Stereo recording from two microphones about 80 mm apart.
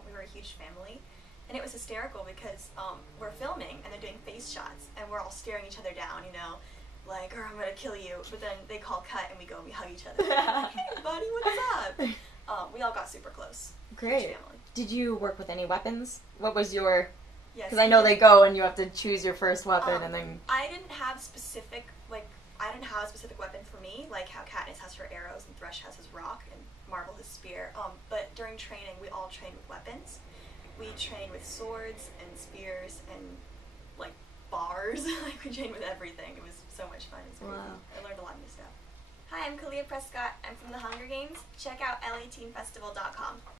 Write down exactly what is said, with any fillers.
We were a huge family, and it was hysterical because um, we're filming and they're doing face shots, and we're all staring each other down, you know, like, "Oh, I'm gonna kill you," but then they call cut and we go and we hug each other. Like, "Hey buddy, what's up?" Um, we all got super close. Great. Huge family. Did you work with any weapons? What was your... Because yes, I know they go and you have to choose your first weapon um, and then... I didn't have specific, like, I didn't have a specific weapon for me, like how Katniss has her arrows and Thresh has his rock and Marvel his spear. Um, but during training, we all trained with weapons. We trained with swords and spears and, like, bars. Like, we trained with everything. It was so much fun. It was crazy. Wow. I learned a lot of new stuff. Hi, I'm Kalia Prescott. I'm from the Hunger Games. Check out L A Teen Festival dot com.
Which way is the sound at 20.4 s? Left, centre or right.
Centre.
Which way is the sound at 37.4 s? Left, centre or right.
Left.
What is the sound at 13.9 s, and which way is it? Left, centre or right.
A woman's voice, left.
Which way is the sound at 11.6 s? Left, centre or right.
Centre.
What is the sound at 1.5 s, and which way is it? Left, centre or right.
A woman's voice, centre.